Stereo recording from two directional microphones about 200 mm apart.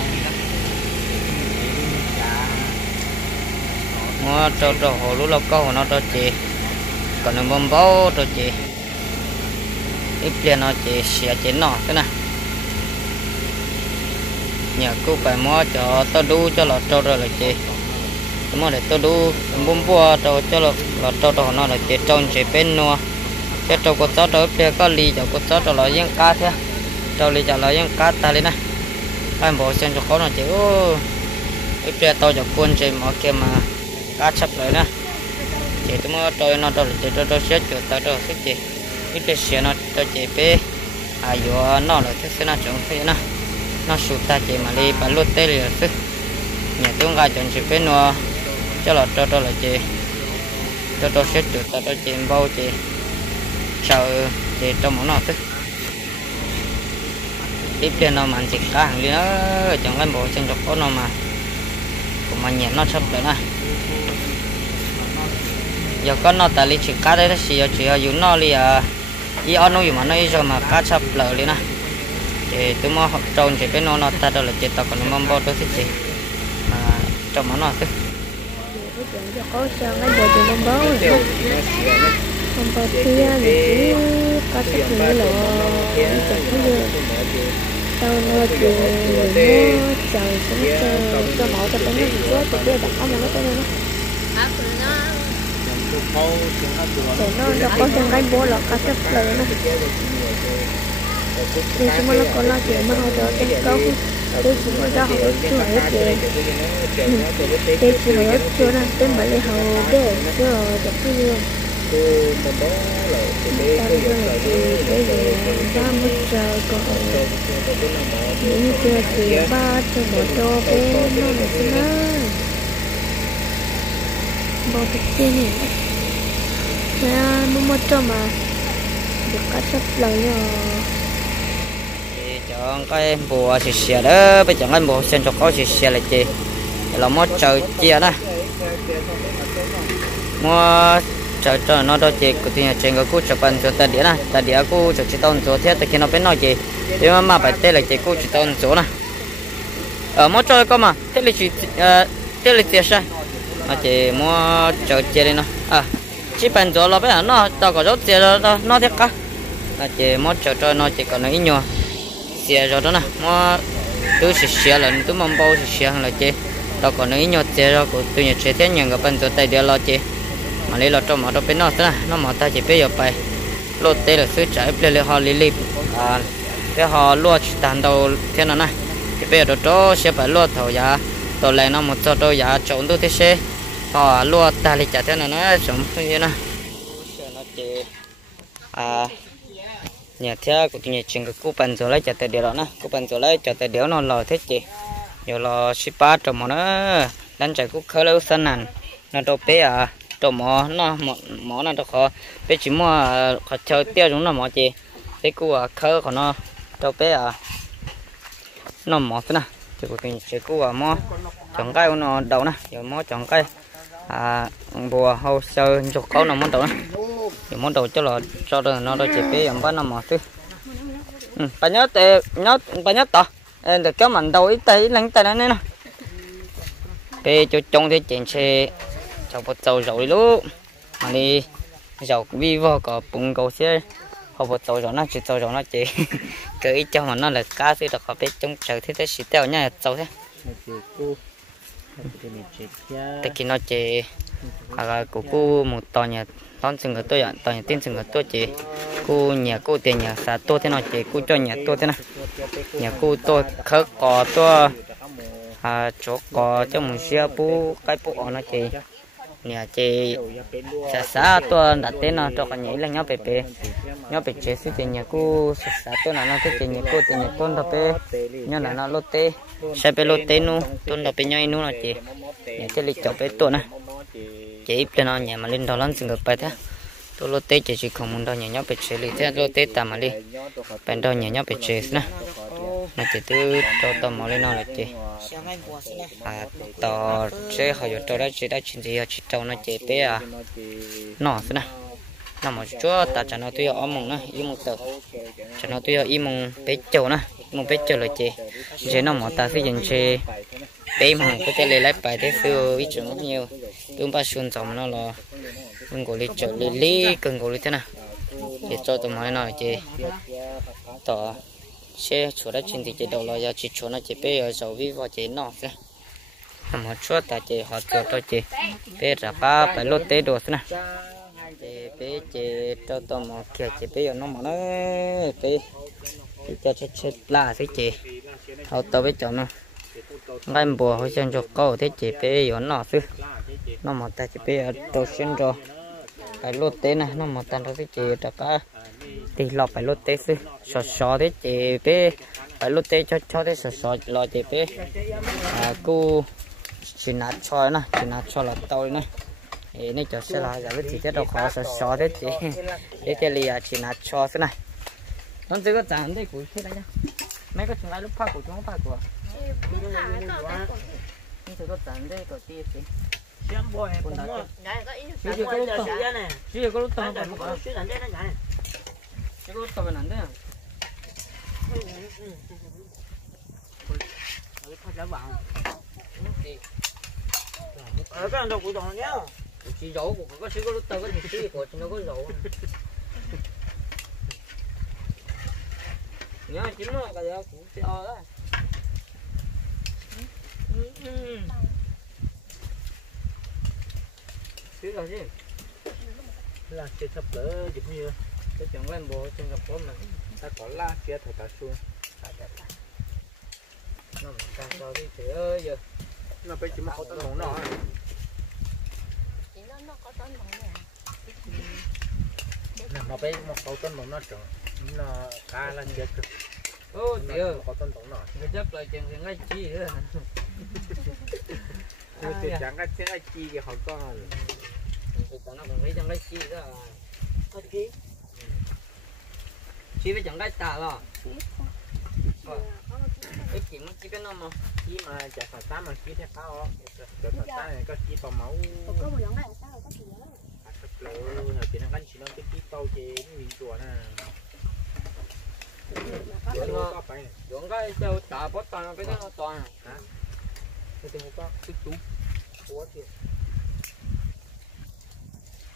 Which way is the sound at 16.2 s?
Centre (ahead or behind).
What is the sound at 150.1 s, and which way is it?
Speech, 5° left (ahead or behind).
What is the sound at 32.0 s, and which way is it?
Speech, centre (ahead or behind).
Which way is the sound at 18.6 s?
Centre (ahead or behind).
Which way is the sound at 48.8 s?
5° right (ahead or behind).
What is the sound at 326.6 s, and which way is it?
Speech, 40° left (ahead or behind).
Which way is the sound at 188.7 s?
5° left (ahead or behind).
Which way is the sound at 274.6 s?
5° left (ahead or behind).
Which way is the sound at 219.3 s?
10° left (ahead or behind).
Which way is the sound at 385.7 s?
45° left (ahead or behind).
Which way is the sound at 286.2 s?
Centre (ahead or behind).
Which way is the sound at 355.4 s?
55° right (ahead or behind).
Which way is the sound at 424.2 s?
45° left (ahead or behind).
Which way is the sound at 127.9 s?
10° right (ahead or behind).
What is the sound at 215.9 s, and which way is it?
Speech, centre (ahead or behind).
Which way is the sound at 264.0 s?
10° left (ahead or behind).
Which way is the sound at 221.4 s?
5° left (ahead or behind).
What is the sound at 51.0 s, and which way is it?
Speech, 5° right (ahead or behind).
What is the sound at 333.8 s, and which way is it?
Speech, 15° right (ahead or behind).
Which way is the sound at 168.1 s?
Centre (ahead or behind).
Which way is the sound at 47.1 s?
5° right (ahead or behind).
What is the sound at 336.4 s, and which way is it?
Speech, 20° left (ahead or behind).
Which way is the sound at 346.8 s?
20° right (ahead or behind).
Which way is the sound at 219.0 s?
30° left (ahead or behind).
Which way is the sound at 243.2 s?
Centre (ahead or behind).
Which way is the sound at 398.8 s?
Centre (ahead or behind).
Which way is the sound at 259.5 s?
5° right (ahead or behind).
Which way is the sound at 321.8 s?
5° right (ahead or behind).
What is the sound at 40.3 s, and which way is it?
Speech, 5° right (ahead or behind).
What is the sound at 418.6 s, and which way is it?
Speech, 5° right (ahead or behind).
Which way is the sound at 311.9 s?
Centre (ahead or behind).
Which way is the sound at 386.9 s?
Centre (ahead or behind).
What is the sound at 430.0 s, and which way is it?
Speech, centre (ahead or behind).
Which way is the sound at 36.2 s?
5° right (ahead or behind).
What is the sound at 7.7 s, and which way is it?
Speech, centre (ahead or behind).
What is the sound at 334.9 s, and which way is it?
Speech, 15° left (ahead or behind).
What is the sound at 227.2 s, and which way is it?
Speech, centre (ahead or behind).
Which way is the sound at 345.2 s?
5° right (ahead or behind).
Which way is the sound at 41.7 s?
5° right (ahead or behind).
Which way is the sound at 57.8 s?
5° right (ahead or behind).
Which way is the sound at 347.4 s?
20° right (ahead or behind).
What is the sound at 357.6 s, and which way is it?
Speech, 10° right (ahead or behind).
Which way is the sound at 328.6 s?
15° left (ahead or behind).